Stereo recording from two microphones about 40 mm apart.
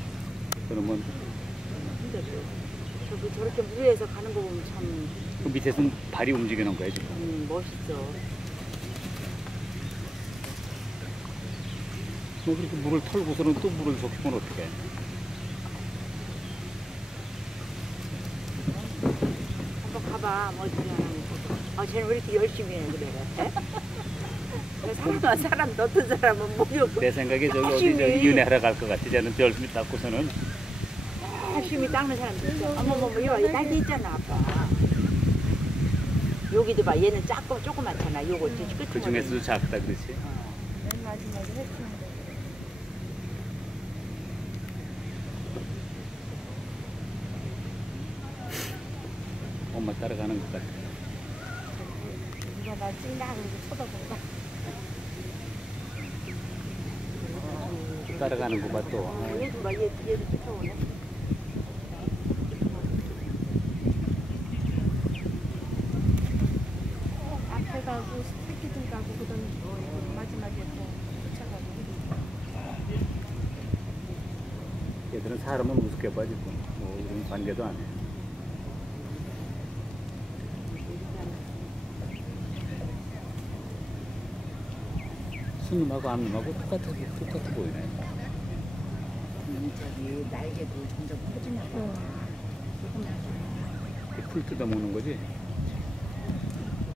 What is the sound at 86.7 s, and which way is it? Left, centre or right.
Speech, left.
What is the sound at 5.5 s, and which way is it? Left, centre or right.
Speech, right.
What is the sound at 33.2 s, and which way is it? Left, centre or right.
Speech, right.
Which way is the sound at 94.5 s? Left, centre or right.
Left.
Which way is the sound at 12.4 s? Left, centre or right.
Centre.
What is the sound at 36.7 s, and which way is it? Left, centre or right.
Speech, right.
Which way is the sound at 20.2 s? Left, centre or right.
Right.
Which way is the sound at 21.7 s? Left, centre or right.
Right.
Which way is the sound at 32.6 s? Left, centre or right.
Centre.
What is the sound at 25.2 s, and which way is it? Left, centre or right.
Speech, right.